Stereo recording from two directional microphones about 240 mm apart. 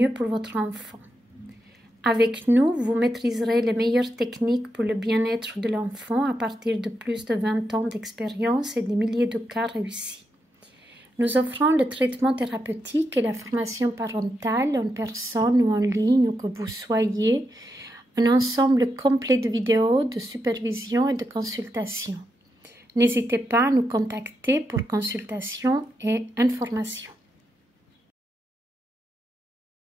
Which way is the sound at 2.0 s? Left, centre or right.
Centre.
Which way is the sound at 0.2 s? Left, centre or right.
Centre.